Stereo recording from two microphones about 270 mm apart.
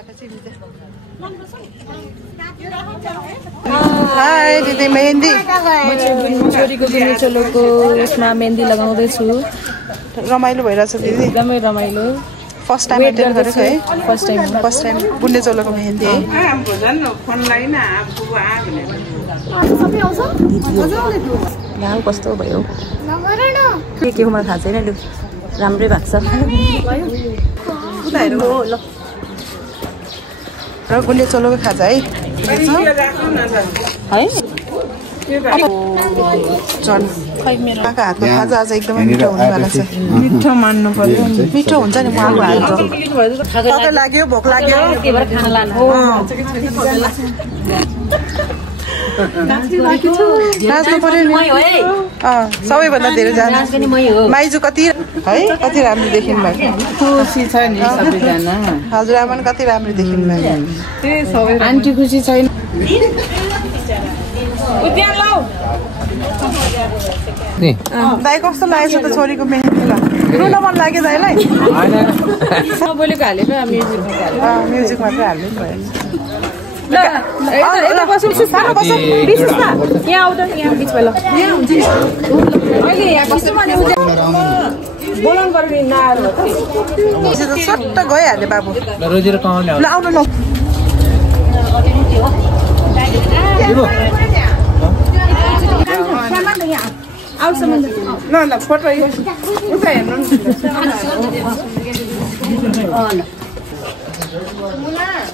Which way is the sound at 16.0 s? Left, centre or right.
Left.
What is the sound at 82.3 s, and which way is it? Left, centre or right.
Speech, centre.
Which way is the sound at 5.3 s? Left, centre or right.
Left.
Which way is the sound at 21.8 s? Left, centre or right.
Centre.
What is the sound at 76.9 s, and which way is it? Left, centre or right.
Speech, centre.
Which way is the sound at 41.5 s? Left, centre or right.
Centre.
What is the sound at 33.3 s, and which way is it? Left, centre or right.
Speech, left.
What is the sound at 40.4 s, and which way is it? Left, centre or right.
Speech, left.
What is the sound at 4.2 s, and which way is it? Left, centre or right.
A woman's voice, centre.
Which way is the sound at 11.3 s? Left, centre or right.
Left.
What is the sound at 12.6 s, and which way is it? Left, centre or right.
A woman's voice, centre.